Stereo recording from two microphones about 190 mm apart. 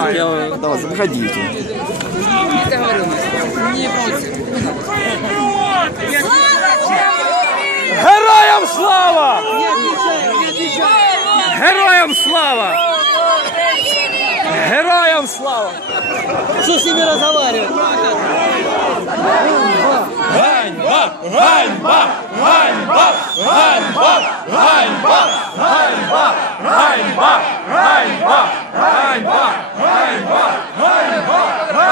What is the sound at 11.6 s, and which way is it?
Speech, 10° left (ahead or behind).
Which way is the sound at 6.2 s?
30° right (ahead or behind).